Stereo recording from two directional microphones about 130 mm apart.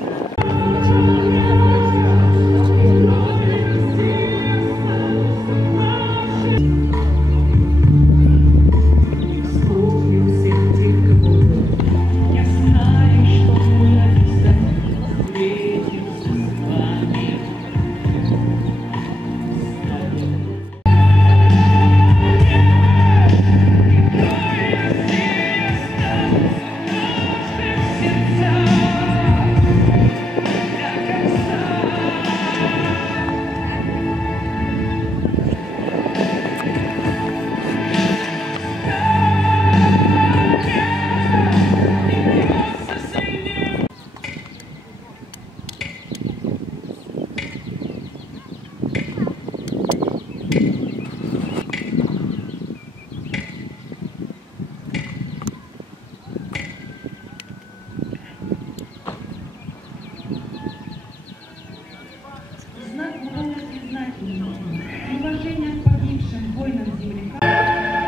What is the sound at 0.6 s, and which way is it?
Music, 30° right (ahead or behind).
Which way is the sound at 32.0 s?
Centre (ahead or behind).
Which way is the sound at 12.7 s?
10° left (ahead or behind).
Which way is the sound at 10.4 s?
25° right (ahead or behind).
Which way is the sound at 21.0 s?
5° left (ahead or behind).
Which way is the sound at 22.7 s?
Centre (ahead or behind).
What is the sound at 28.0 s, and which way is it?
Music, centre (ahead or behind).